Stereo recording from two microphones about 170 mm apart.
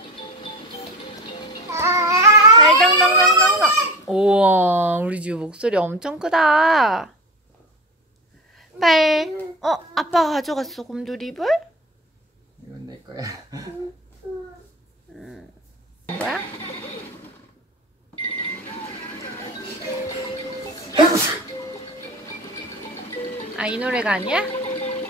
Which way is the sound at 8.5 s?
Centre (ahead or behind).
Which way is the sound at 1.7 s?
15° right (ahead or behind).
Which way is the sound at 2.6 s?
Centre (ahead or behind).